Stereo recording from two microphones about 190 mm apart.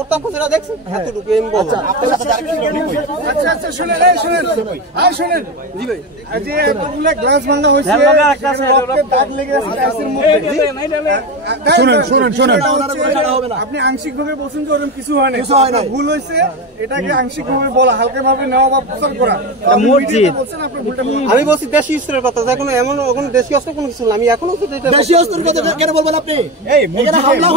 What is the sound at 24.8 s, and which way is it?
A man's voice, 35° right (ahead or behind).